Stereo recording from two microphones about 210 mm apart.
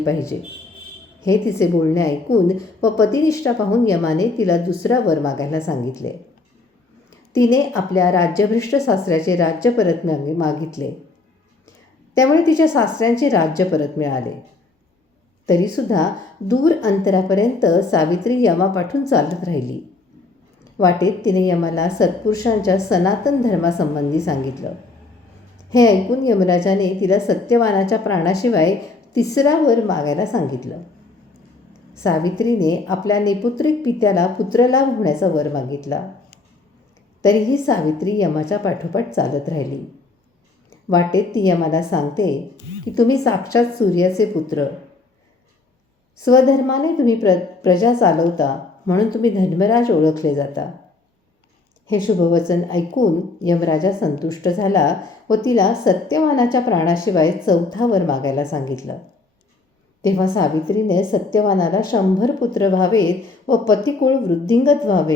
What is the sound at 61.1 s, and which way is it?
Speech, 20° left (ahead or behind).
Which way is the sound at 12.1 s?
15° left (ahead or behind).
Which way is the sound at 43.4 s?
15° left (ahead or behind).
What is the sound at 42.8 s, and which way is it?
A woman's voice, 15° left (ahead or behind).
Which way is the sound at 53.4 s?
15° left (ahead or behind).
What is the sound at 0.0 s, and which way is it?
A woman's voice, 15° left (ahead or behind).